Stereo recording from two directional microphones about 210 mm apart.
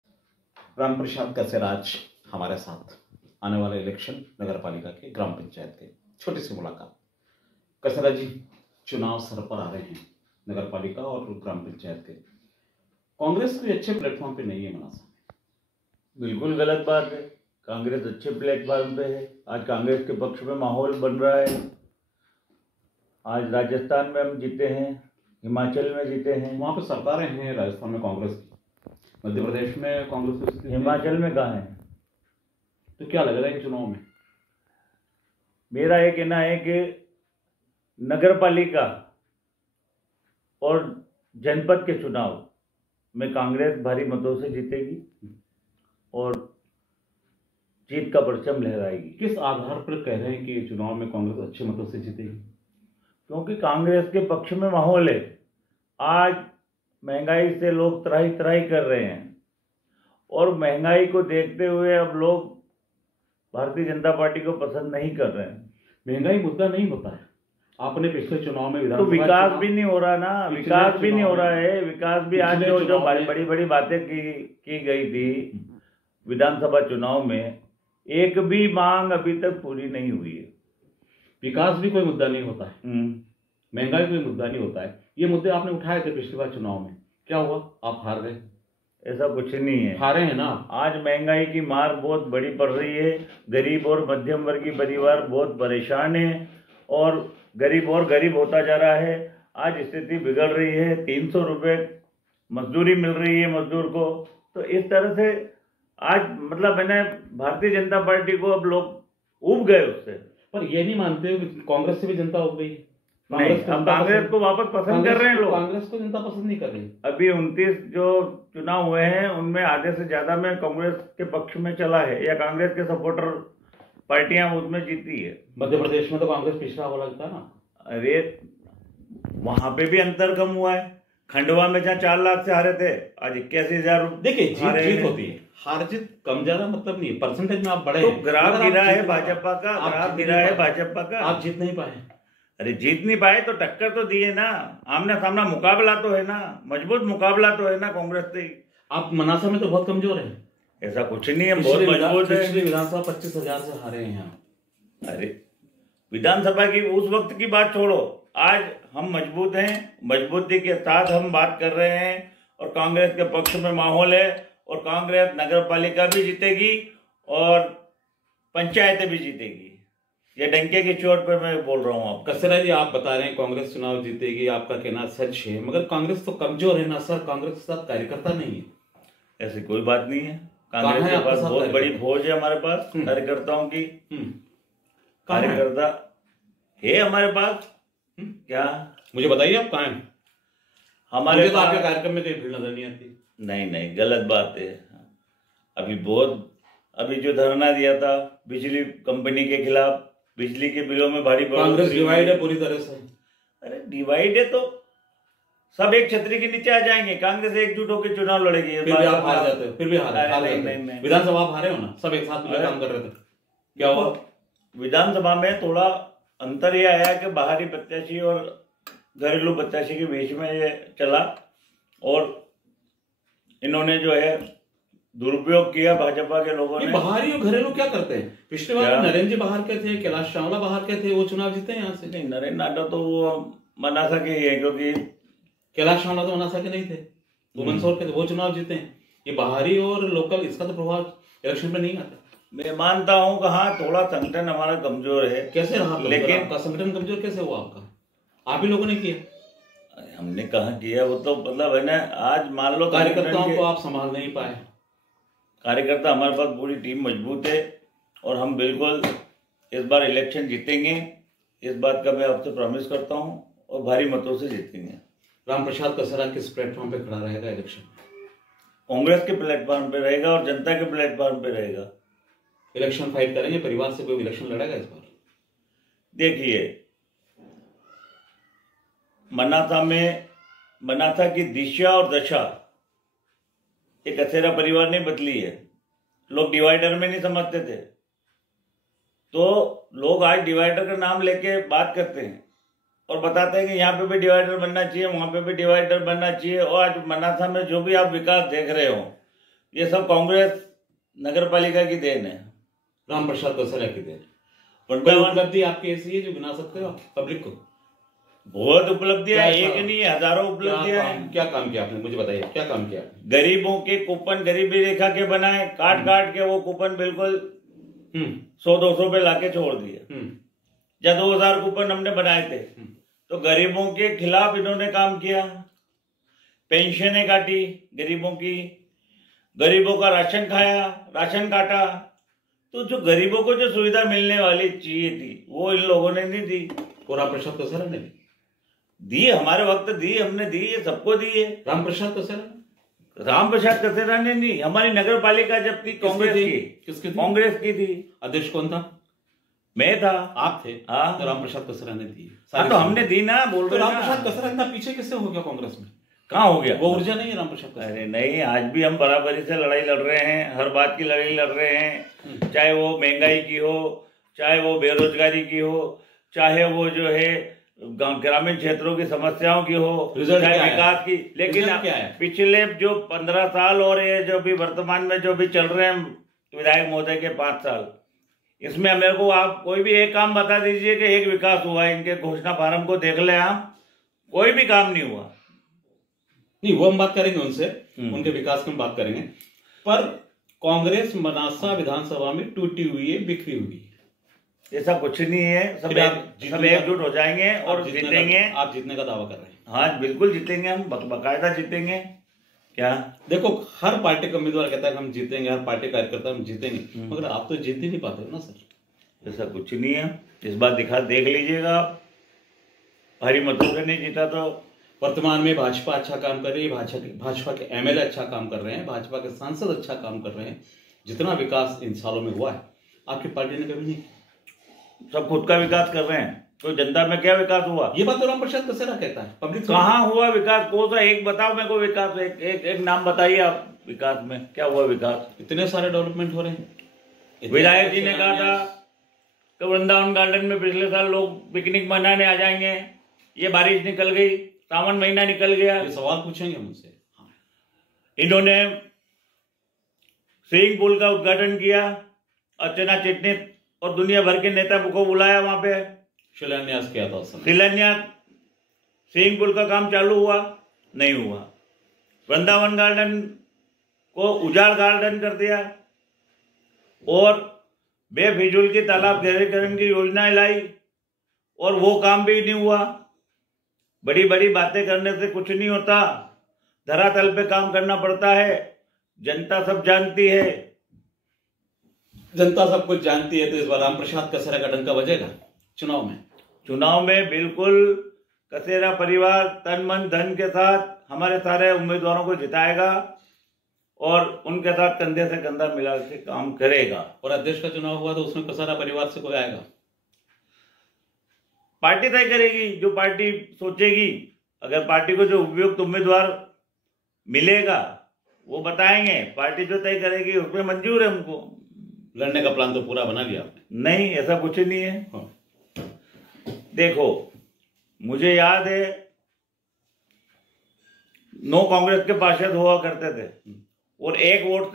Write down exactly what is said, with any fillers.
राम प्रसाद कसराज हमारे साथ आने वाले इलेक्शन नगर पालिका के, ग्राम पंचायत के, छोटी सी मुलाकात। कसराज जी, चुनाव सर पर आ रहे हैं नगर पालिका और ग्राम पंचायत के। कांग्रेस कोई अच्छे प्लेटफॉर्म पे नहीं है मनासा? बिल्कुल गलत बात है। कांग्रेस अच्छे प्लेटफॉर्म पे है। आज कांग्रेस के पक्ष में माहौल बन रहा है। आज राजस्थान में हम जीते हैं, हिमाचल में जीते हैं, वहाँ पे सरकारें हैं राजस्थान में कांग्रेस की, मध्य प्रदेश में कांग्रेस, हिमाचल में कहाँ है? तो क्या लग रहा है चुनाव में? मेरा ये कहना है कि नगर पालिका और जनपद के चुनाव में कांग्रेस भारी मतों से जीतेगी और जीत का परचम लहराएगी। किस आधार पर कह रहे हैं कि चुनाव में कांग्रेस अच्छे मतों से जीतेगी? क्योंकि कांग्रेस के पक्ष में माहौल है। आज महंगाई से लोग त्राही त्राही कर रहे हैं और महंगाई को देखते हुए अब लोग भारतीय जनता पार्टी को पसंद नहीं कर रहे हैं। महंगाई मुद्दा नहीं होता है। आपने पिछले चुनाव में विधानसभा, तो विकास भी नहीं हो रहा ना, विकास भी नहीं हो रहा है। विकास भी आज जो जो बड़ी बड़ी बातें की की गई थी विधानसभा चुनाव में, एक भी मांग अभी तक पूरी नहीं हुई है। विकास भी कोई मुद्दा नहीं होता है, महंगाई कोई मुद्दा नहीं होता है। ये मुद्दे आपने उठाए थे पिछली बार चुनाव में, क्या हुआ? आप हार गए। ऐसा कुछ नहीं है, हारे हैं ना। आज महंगाई की मार बहुत बड़ी पड़ रही है। गरीब और मध्यम वर्गीय परिवार बहुत परेशान है और गरीब और गरीब होता जा रहा है। आज स्थिति बिगड़ रही है। तीन सौ रुपये मजदूरी मिल रही है मजदूर को। तो इस तरह से आज मतलब मैंने भारतीय जनता पार्टी को अब लोग उब गए उससे। पर ये नहीं मानते कि कांग्रेस से भी जनता उब गई? नहीं, अब कांग्रेस को वापस पसंद कर रहे हैं लोग। कांग्रेस को जनता पसंद नहीं कर रही। अभी उनतीस जो चुनाव हुए हैं उनमें आधे से ज्यादा में कांग्रेस के पक्ष में चला है या कांग्रेस के सपोर्टर पार्टियां उसमें जीती है। मध्य प्रदेश में तो कांग्रेस पिछड़ा हुआ लगता है ना। अरे वहां पे भी अंतर कम हुआ है। खंडवा में जहाँ चार लाख से हारे थे आज इक्यासी हजार। देखिए, जीत जीत होती है, हार जीत कम ज्यादा मतलब नहीं है। परसेंटेज में आप बड़े हैं। ग्राफ गिरा है भाजपा का, ग्राफ गिरा है भाजपा का। आप जीत नहीं पाए। अरे जीत नहीं पाए तो टक्कर तो दिए ना, आमने सामना मुकाबला तो है ना, मजबूत मुकाबला तो है ना कांग्रेस से। आप मनासा में तो बहुत कमजोर है। ऐसा कुछ नहीं है, बहुत मजबूत है। विधानसभा पच्चीस हजार से हारे हैं यहाँ। अरे विधानसभा की उस वक्त की बात छोड़ो, आज हम मजबूत हैं, मजबूती के साथ हम बात कर रहे हैं और कांग्रेस के पक्ष में माहौल है और कांग्रेस नगर पालिका भी जीतेगी और पंचायतें भी जीतेगी। ये डंके की चोट पर मैं बोल रहा हूँ। आप कसराज जी, आप बता रहे हैं कांग्रेस चुनाव जीतेगी, आपका कहना सच है, मगर कांग्रेस तो कमजोर है ना सर। कांग्रेस के साथ कार्यकर्ता नहीं है। ऐसी कोई बात नहीं है। कांग्रेस के पास बहुत बड़ी फौज है हमारे पास कार्यकर्ताओं की। कार्यकर्ता है हमारे पास। क्या मुझे बताइए आप कहाँ हैं? हमारे तो आपके कार्यक्रम में कहीं भीड़ नजर नहीं आती। नहीं नहीं, गलत बात है। अभी बहुत अभी जो धरना दिया था बिजली कंपनी के खिलाफ, बिजली के बिलों में भारी कांग्रेस डिवाइड है पूरी तरह से। अरे डिवाइड है तो सब एक छतरी के नीचे आ जाएंगे। कांग्रेस एकजुट होकर चुनाव लड़ेगी। फिर भी आप हार जाते हो। फिर भी हार विधानसभा आप हारे हो ना, सब एक साथ मिलकर काम कर रहे थे। क्या हुआ? विधानसभा में थोड़ा अंतर यह आया कि बाहरी प्रत्याशी और घरेलू प्रत्याशी के बीच में ये चला और इन्होंने जो है दुरुपयोग किया भाजपा के लोगों ने। बाहरी और घरेलू क्या करते हैं? पिछले बार नरेंद्र जी बाहर के थे, कैलाश चावला बाहर के थे, वो चुनाव जीते यहाँ से। नहीं, नरेंद्र नाडा तो वो मनासा के ही है, क्योंकि कैलाश चावला तो मनासा के नहीं थे, वो मंदसौर के थे, वो चुनाव जीते हैं। ये बाहरी और लोकल, इसका तो प्रभाव इलेक्शन में नहीं आता। मैं मानता हूँ कि हाँ थोड़ा संगठन हमारा कमजोर है। कैसे रहा? लेकिन संगठन कमजोर कैसे हुआ आपका? आप ही लोगों ने किया। हमने कहाँ किया? वो तो मतलब है ना, आज मान लो कार्यकर्ताओं को आप संभाल नहीं पाए। कार्यकर्ता हमारे पास पूरी टीम मजबूत है और हम बिल्कुल इस बार इलेक्शन जीतेंगे। इस बात का मैं आपसे प्रॉमिस करता हूँ और भारी मतों से जीतेंगे। राम प्रसाद कसराज किस प्लेटफॉर्म पे खड़ा रहेगा इलेक्शन? कांग्रेस के प्लेटफॉर्म पे रहेगा और जनता के प्लेटफॉर्म पे रहेगा। इलेक्शन फाइट करेंगे, परिवार से कोई इलेक्शन लड़ेगा इस बार? देखिए, मनाथा में मनाथा की दिशा और दशा एक अथेरा परिवार ने बदली है। लोग डिवाइडर में नहीं समझते थे, तो लोग आज डिवाइडर का नाम लेके बात करते हैं और बताते हैं कि यहाँ पे भी डिवाइडर बनना चाहिए, वहां पे भी डिवाइडर बनना चाहिए। और आज मनाथा में जो भी आप विकास देख रहे हो, ये सब कांग्रेस नगर पालिका की देन है, राम प्रसाद दसरा की देन। कोई उपलब्धि आपकी ऐसी है जो गिना सकते हो पब्लिक को? बहुत उपलब्धियां, एक नहीं हजारों उपलब्धियां हैं। क्या काम किया आपने, मुझे बताइए, क्या काम किया? गरीबों के कूपन गरीबी रेखा के बनाए, काट काट के वो कूपन बिल्कुल सौ दो सौ पे लाके छोड़ दिए। जब दो हजार कूपन हमने बनाए थे तो गरीबों के खिलाफ इन्होंने काम किया। पेंशनें काटी गरीबों की, गरीबों का राशन खाया, राशन काटा। तो जो गरीबों को जो सुविधा मिलने वाली चाहिए थी वो इन लोगों ने नहीं दी। और राम प्रसाद दसरा ने दी, हमारे वक्त दी, हमने दी, ये सबको दी है। राम प्रसाद दसरा राम प्रसाद दसरा ने नहीं, हमारी नगर पालिका जब थी कांग्रेस की, किसकी थी? कांग्रेस की थी। अध्यक्ष कौन था? मैं था। आप थे? हाँ। तो राम प्रसाद दसरा ने दी। हाँ, तो हमने दी ना, बोल रहे। राम प्रसाद दसरा इतना पीछे किससे हो गया कांग्रेस में? कहाँ हो गया? वो ऊर्जा नहीं है राम प्रसाद? अरे नहीं, आज भी हम बराबरी से लड़ाई लड़ रहे हैं, हर बात की लड़ाई लड़ रहे हैं, चाहे वो महंगाई की हो, चाहे वो बेरोजगारी की हो, चाहे वो जो है ग्रामीण क्षेत्रों की समस्याओं की हो, चाहे विकास की। लेकिन पिछले जो पंद्रह साल और ये जो भी वर्तमान में जो भी चल रहे हैं विधायक महोदय के पांच साल, इसमें मेरे को आप कोई भी एक काम बता दीजिए कि एक विकास हुआ है। इनके घोषणा फार्म को देख ले आप, कोई भी काम नहीं हुआ। नहीं, वो हम बात करेंगे उनसे, उनके विकास की हम बात करेंगे। पर कांग्रेस मनासा विधानसभा में टूटी हुई है, बिखरी हुई है, ऐसा कुछ नहीं है। सब सब एकजुट हो जाएंगे और जीतेंगे। आप जीतने का दावा कर रहे हैं? हाँ, बिल्कुल जीतेंगे, हम बाकायदा जीतेंगे। क्या देखो, हर पार्टी का उम्मीदवार कहता है हम जीतेंगे, हर पार्टी कार्यकर्ता हम जीतेंगे, मगर आप तो जीत ही नहीं पाते ना सर। ऐसा कुछ नहीं है, इस बार दिखा देख लीजिएगा आप, भारी मतों से नहीं जीता। तो वर्तमान में भाजपा अच्छा काम कर रही है, भाजपा के भाजपा के एमएलए अच्छा काम कर रहे हैं, भाजपा के सांसद अच्छा काम कर रहे हैं। जितना विकास इन सालों में हुआ है आपकी पार्टी ने कभी नहीं। सब खुद का विकास कर रहे हैं, तो जनता में क्या विकास हुआ? ये बात तो राम प्रसाद दसरा कहता है। पब्लिक कहाँ हुआ विकास? कौन सा एक बताओ मेरे को विकास, एक एक, एक नाम बताइए आप। विकास में क्या हुआ? विकास इतने सारे डेवलपमेंट हो रहे हैं। विधायक जी ने कहा था कि वृंदावन गार्डन में पिछले साल लोग पिकनिक मनाने आ जाएंगे, ये बारिश निकल गई, सावन महीना निकल गया। ये सवाल पूछेंगे मुझसे। इन्होंने स्विमिंग पूल का उद्घाटन किया, अर्चना चिटनिस और दुनिया भर के नेता को बुलाया, वहां पे शिलान्यास किया था। शिलान्यास, स्विमिंग पूल का काम चालू हुआ? नहीं हुआ। वृंदावन गार्डन को उजाड़ गार्डन कर दिया और बेफिजूल की तालाब गहरीकरण की योजनाएं लाई और वो काम भी नहीं हुआ। बड़ी बड़ी बातें करने से कुछ नहीं होता, धरातल पे काम करना पड़ता है। जनता सब जानती है, जनता सब कुछ जानती है। तो इस बार राम प्रसाद कसेरा का डंका बजेगा चुनाव में? चुनाव में बिल्कुल कसेरा परिवार तन मन धन के साथ हमारे सारे उम्मीदवारों को जिताएगा और उनके साथ कंधे से कंधा मिला के काम करेगा। और अध्यक्ष का चुनाव हुआ तो उसमें कसेरा परिवार से कोई आएगा? पार्टी तय करेगी, जो पार्टी सोचेगी। अगर पार्टी को जो उपयुक्त उम्मीदवार मिलेगा वो बताएंगे, पार्टी जो तय करेगी उसमें मंजूर है हमको। लड़ने का प्लान तो पूरा बना लिया आपने? नहीं, ऐसा कुछ नहीं है। हाँ। देखो, मुझे याद है नौ कांग्रेस के पार्षद हुआ करते थे और एक वोट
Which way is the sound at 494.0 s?
10° left (ahead or behind).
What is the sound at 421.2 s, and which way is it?
Speech, 5° right (ahead or behind).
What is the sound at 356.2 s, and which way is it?
A man's voice, 15° left (ahead or behind).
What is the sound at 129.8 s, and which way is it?
A man's voice, 15° left (ahead or behind).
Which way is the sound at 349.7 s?
10° left (ahead or behind).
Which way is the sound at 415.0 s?
10° right (ahead or behind).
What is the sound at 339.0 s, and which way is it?
Speech, 20° left (ahead or behind).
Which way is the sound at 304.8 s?
20° left (ahead or behind).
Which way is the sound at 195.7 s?
20° left (ahead or behind).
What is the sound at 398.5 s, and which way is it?
Speech, 5° right (ahead or behind).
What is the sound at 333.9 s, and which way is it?
Speech, 20° left (ahead or behind).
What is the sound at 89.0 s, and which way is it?
A man's voice, 5° left (ahead or behind).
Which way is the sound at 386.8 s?
Centre (ahead or behind).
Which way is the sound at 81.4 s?
20° right (ahead or behind).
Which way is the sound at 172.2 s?
10° right (ahead or behind).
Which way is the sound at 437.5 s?
15° left (ahead or behind).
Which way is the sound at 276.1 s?
20° left (ahead or behind).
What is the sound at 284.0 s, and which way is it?
A man's voice, 20° left (ahead or behind).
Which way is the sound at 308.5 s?
20° left (ahead or behind).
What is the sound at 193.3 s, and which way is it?
A man's voice, 20° left (ahead or behind).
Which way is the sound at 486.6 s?
10° left (ahead or behind).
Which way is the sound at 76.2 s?
Centre (ahead or behind).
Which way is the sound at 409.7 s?
10° left (ahead or behind).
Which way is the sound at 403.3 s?
10° right (ahead or behind).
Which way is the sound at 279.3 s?
15° left (ahead or behind).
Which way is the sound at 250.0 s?
20° left (ahead or behind).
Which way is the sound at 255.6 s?
15° left (ahead or behind).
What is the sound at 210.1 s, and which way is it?
A man's voice, 15° left (ahead or behind).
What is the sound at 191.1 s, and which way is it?
A man's voice, 20° left (ahead or behind).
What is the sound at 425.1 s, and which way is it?
A man's voice, 15° left (ahead or behind).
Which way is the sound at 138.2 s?
15° left (ahead or behind).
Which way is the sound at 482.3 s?
10° right (ahead or behind).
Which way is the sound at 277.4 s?
40° right (ahead or behind).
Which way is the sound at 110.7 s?
20° right (ahead or behind).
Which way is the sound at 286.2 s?
15° left (ahead or behind).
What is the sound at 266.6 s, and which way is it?
Speech, 10° right (ahead or behind).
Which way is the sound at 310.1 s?
20° left (ahead or behind).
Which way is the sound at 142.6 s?
15° left (ahead or behind).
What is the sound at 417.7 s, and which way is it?
Speech, 5° right (ahead or behind).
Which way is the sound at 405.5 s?
10° right (ahead or behind).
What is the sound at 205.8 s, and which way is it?
A man's voice, 15° left (ahead or behind).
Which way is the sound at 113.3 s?
5° left (ahead or behind).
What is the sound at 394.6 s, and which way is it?
A man's voice, 10° left (ahead or behind).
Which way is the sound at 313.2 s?
20° left (ahead or behind).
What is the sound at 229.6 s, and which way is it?
Speech, 5° right (ahead or behind).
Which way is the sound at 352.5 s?
15° left (ahead or behind).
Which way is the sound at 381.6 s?
10° left (ahead or behind).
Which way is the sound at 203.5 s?
15° left (ahead or behind).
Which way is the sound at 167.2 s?
15° left (ahead or behind).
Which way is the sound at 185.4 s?
15° left (ahead or behind).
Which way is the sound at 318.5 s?
20° left (ahead or behind).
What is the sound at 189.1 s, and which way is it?
Speech, 5° right (ahead or behind).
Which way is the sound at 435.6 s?
5° right (ahead or behind).